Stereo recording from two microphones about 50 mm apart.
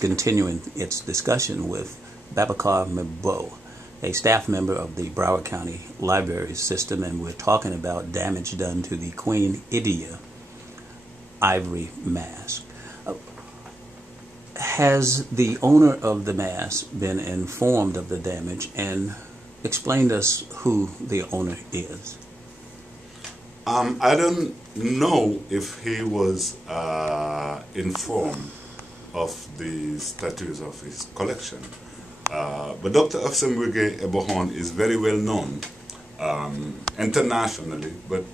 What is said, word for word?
continuing its discussion with Babacar Mbow, a staff member of the Broward County Library System, and we're talking about damage done to the Queen Idia ivory mask. Uh, has the owner of the mask been informed of the damage, and explain to us who the owner is? Um, I don't know if he was uh, informed of the status of his collection. Uh, but Doctor Afsemwege Ebohon is very well known um, internationally, but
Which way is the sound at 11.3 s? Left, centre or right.
Right.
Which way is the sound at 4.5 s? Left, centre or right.
Right.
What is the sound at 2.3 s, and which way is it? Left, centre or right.
Speech, right.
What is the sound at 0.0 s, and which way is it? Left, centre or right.
Speech, right.